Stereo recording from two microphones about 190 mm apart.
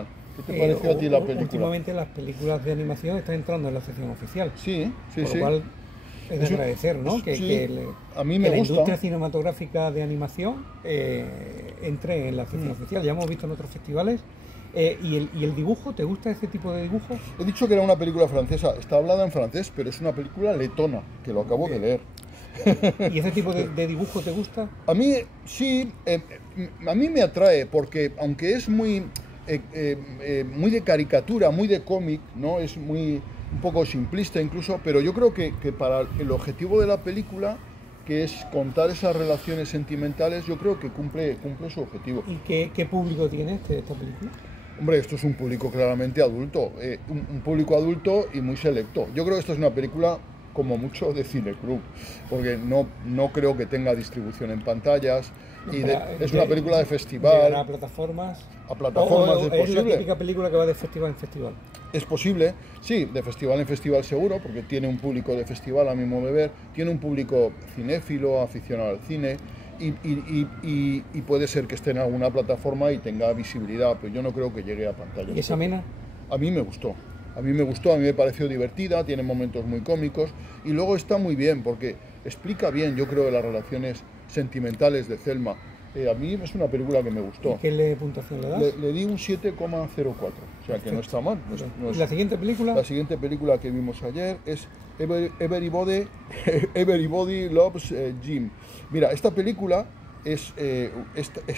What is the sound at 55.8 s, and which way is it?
Speech, 15° right (ahead or behind).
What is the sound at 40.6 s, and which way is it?
Speech, 10° left (ahead or behind).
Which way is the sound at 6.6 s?
15° right (ahead or behind).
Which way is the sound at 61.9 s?
10° left (ahead or behind).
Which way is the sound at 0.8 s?
5° left (ahead or behind).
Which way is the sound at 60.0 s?
15° right (ahead or behind).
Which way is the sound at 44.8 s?
15° left (ahead or behind).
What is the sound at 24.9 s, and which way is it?
Speech, 10° left (ahead or behind).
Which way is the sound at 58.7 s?
10° left (ahead or behind).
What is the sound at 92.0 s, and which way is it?
Speech, 15° right (ahead or behind).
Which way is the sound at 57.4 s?
20° right (ahead or behind).